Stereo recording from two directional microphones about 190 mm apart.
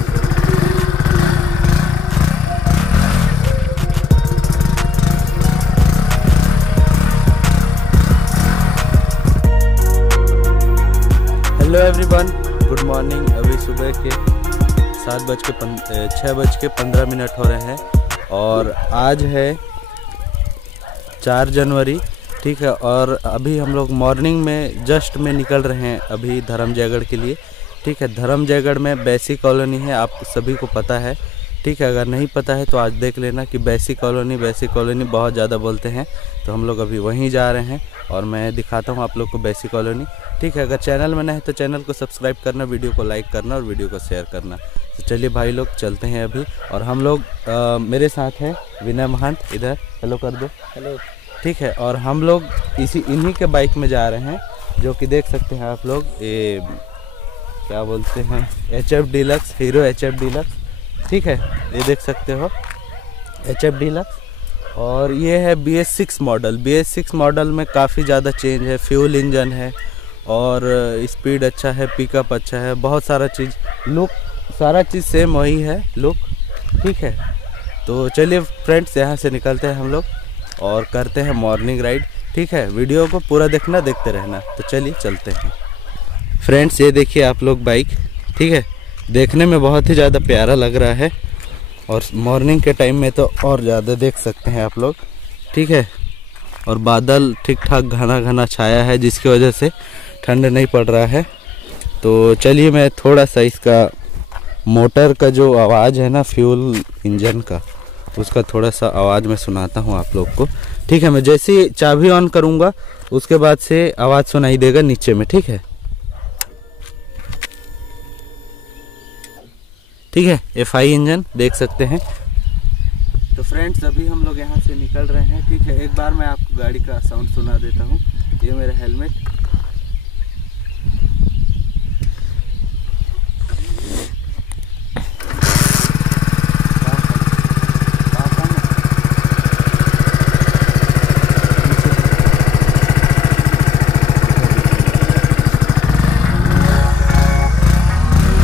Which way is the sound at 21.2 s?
15° left (ahead or behind).